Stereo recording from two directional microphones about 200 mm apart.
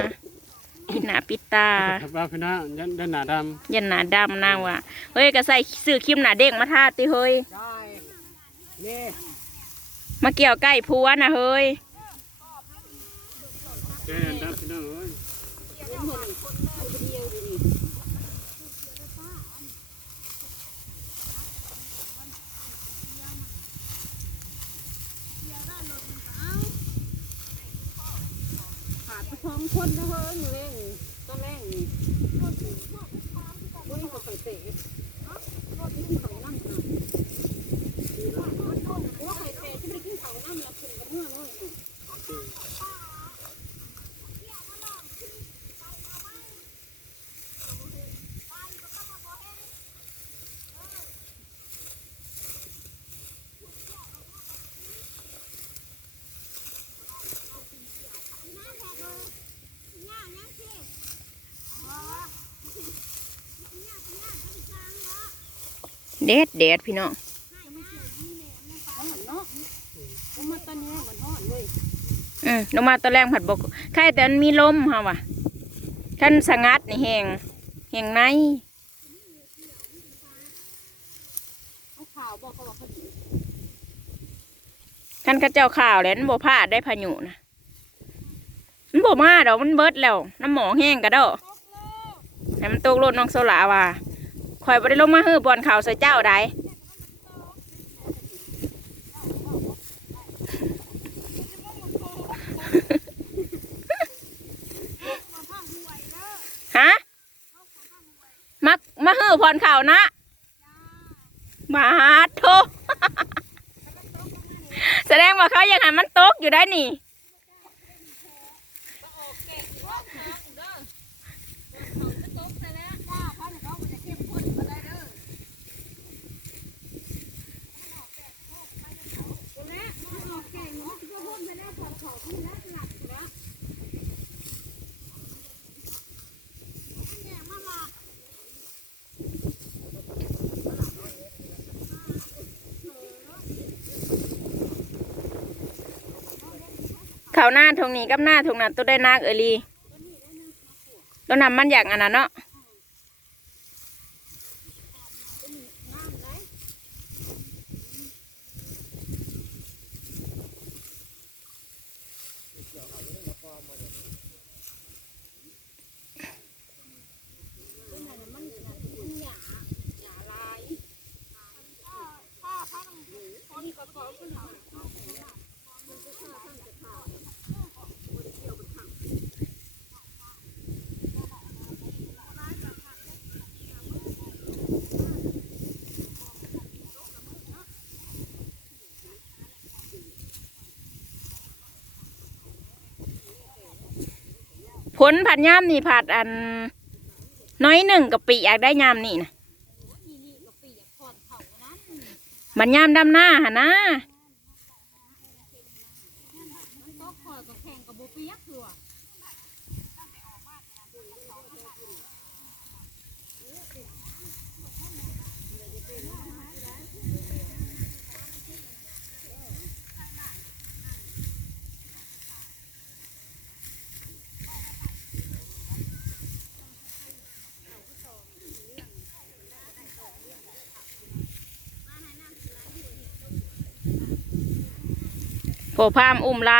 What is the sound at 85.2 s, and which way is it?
Speech, centre (ahead or behind).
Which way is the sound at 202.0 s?
Centre (ahead or behind).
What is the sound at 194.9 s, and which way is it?
Speech, centre (ahead or behind).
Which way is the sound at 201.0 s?
20° left (ahead or behind).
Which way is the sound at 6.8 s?
15° left (ahead or behind).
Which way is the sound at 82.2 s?
20° left (ahead or behind).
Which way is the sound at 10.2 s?
Centre (ahead or behind).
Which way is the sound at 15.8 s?
5° left (ahead or behind).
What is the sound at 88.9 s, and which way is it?
Speech, centre (ahead or behind).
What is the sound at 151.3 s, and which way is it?
Speech, 5° left (ahead or behind).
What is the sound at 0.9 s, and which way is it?
Speech, 5° left (ahead or behind).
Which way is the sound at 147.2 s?
5° left (ahead or behind).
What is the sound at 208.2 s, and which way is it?
Sizzle, 20° left (ahead or behind).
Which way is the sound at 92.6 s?
5° right (ahead or behind).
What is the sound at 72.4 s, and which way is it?
Speech, centre (ahead or behind).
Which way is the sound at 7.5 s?
20° left (ahead or behind).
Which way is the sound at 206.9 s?
25° left (ahead or behind).